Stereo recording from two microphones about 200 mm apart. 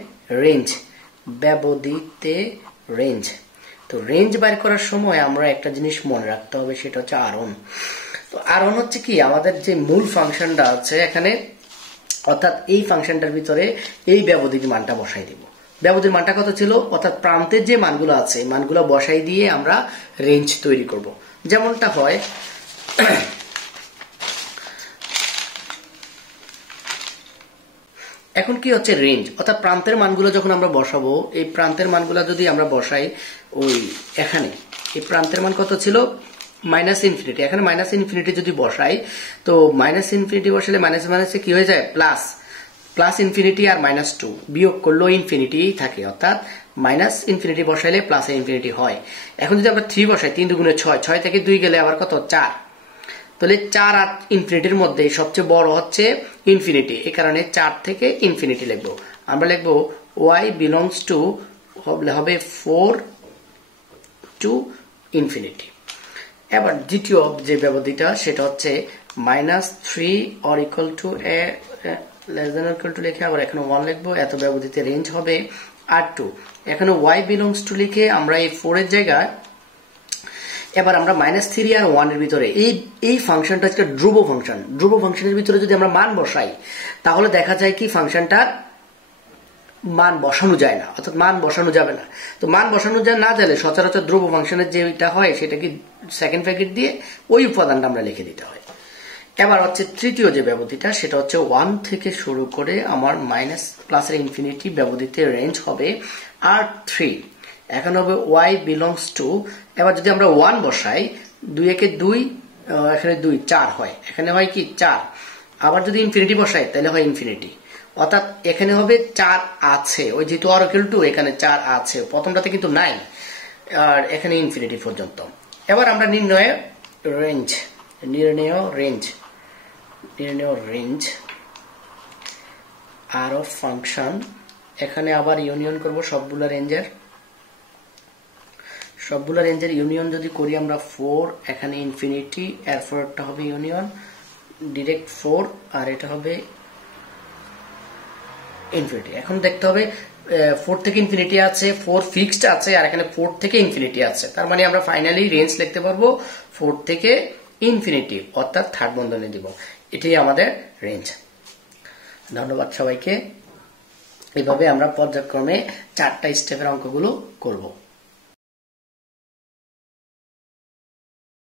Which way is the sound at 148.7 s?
55° left (ahead or behind).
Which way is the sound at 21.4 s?
55° left (ahead or behind).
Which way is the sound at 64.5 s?
50° left (ahead or behind).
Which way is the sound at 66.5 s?
55° left (ahead or behind).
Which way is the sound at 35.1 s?
55° left (ahead or behind).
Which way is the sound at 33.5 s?
40° left (ahead or behind).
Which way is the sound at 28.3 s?
60° left (ahead or behind).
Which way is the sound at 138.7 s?
55° left (ahead or behind).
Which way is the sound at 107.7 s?
55° left (ahead or behind).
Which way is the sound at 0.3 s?
50° left (ahead or behind).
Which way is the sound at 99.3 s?
55° left (ahead or behind).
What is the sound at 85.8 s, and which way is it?
Speech, 55° left (ahead or behind).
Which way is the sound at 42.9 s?
55° left (ahead or behind).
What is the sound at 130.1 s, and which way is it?
Speech, 50° left (ahead or behind).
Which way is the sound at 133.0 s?
50° left (ahead or behind).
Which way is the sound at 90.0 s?
60° left (ahead or behind).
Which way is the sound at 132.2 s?
5° left (ahead or behind).